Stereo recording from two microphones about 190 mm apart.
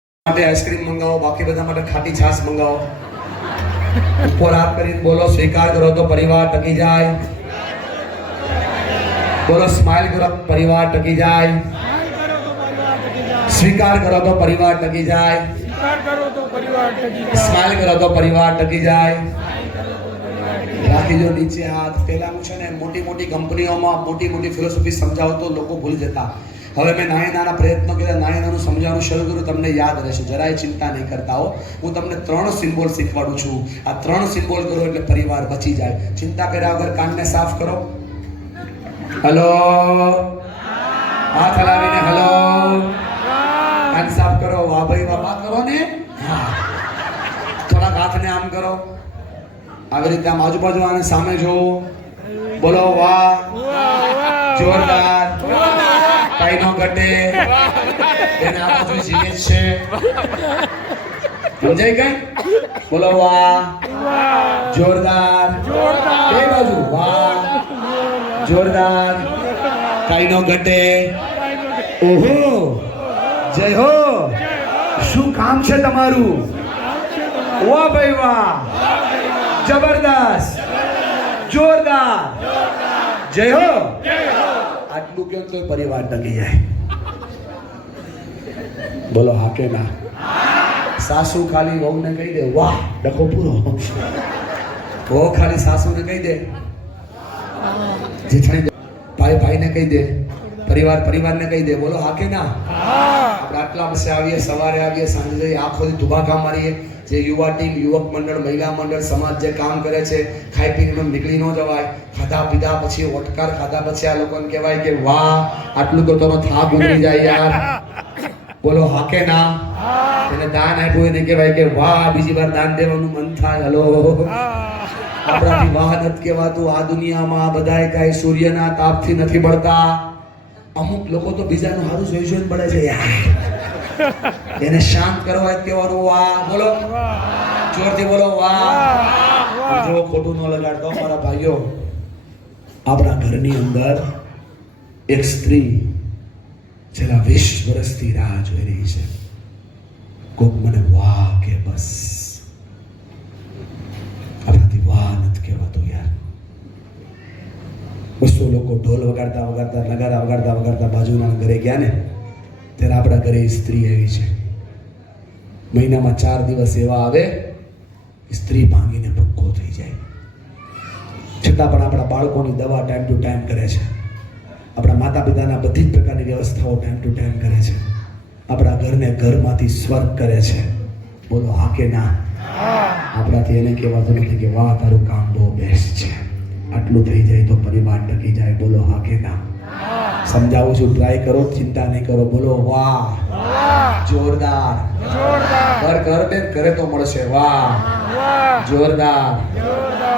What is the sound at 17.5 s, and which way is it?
A man's voice, 55° left (ahead or behind).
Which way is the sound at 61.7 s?
50° left (ahead or behind).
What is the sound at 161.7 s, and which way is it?
Speech, 60° left (ahead or behind).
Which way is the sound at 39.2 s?
50° left (ahead or behind).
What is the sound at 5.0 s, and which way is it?
A man's voice, 60° left (ahead or behind).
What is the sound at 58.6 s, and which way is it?
Speech, 60° left (ahead or behind).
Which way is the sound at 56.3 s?
50° left (ahead or behind).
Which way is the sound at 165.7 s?
60° left (ahead or behind).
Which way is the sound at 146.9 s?
55° left (ahead or behind).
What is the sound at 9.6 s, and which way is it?
A man's voice, 50° left (ahead or behind).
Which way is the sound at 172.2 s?
60° left (ahead or behind).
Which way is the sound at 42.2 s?
50° left (ahead or behind).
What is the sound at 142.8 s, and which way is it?
A man's voice, 40° left (ahead or behind).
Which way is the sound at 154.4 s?
55° left (ahead or behind).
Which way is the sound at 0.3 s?
55° left (ahead or behind).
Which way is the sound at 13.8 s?
55° left (ahead or behind).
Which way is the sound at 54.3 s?
5° right (ahead or behind).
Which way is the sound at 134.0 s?
Centre (ahead or behind).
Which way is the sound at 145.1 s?
55° left (ahead or behind).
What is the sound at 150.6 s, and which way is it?
A man's voice, 55° left (ahead or behind).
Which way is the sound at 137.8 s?
60° left (ahead or behind).